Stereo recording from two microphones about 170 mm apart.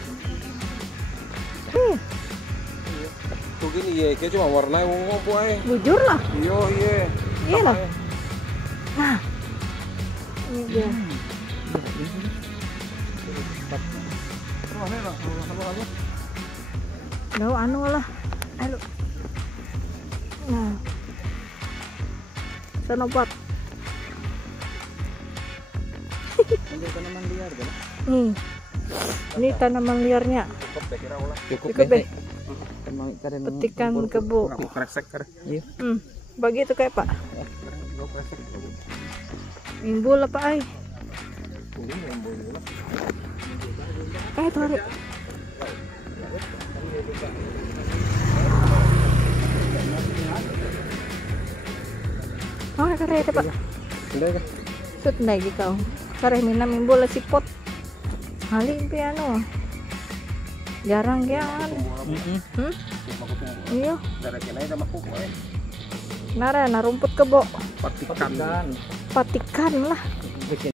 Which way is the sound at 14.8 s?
Centre (ahead or behind).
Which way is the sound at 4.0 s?
40° left (ahead or behind).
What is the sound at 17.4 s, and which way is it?
Speech, 20° left (ahead or behind).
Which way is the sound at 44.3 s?
10° right (ahead or behind).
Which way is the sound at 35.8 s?
5° left (ahead or behind).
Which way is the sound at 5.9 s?
5° left (ahead or behind).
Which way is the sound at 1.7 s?
Centre (ahead or behind).